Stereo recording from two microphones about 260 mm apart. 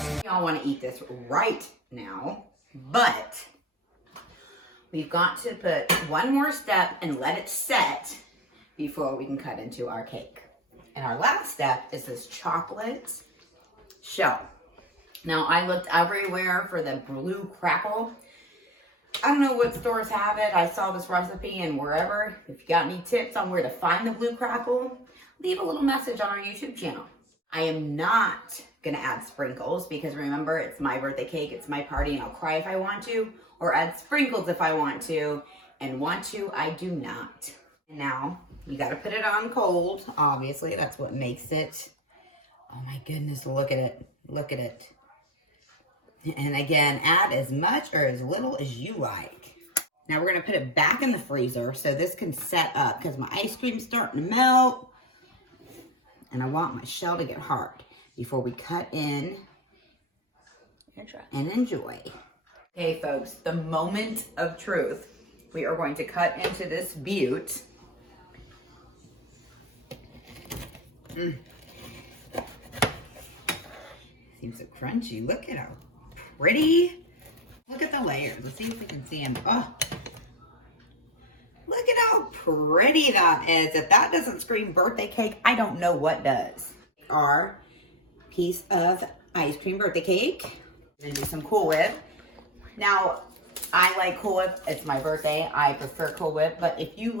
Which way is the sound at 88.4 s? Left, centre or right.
Left.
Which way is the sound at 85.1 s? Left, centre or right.
Centre.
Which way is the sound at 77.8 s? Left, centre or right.
Left.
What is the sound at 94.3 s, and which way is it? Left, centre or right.
Speech, centre.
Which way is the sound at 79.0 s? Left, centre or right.
Left.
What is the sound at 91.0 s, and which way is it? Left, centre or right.
Speech, centre.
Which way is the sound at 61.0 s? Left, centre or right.
Centre.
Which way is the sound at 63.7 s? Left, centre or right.
Centre.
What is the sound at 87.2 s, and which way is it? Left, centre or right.
A woman's voice, left.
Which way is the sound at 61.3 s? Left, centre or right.
Centre.